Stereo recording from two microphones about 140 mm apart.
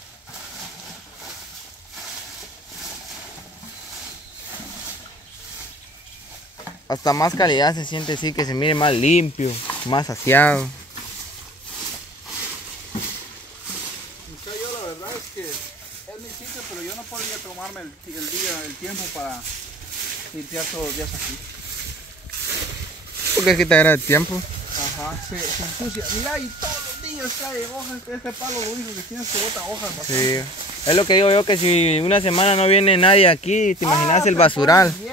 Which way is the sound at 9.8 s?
35° left (ahead or behind).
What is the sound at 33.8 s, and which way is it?
Speech, 55° left (ahead or behind).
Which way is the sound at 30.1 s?
25° left (ahead or behind).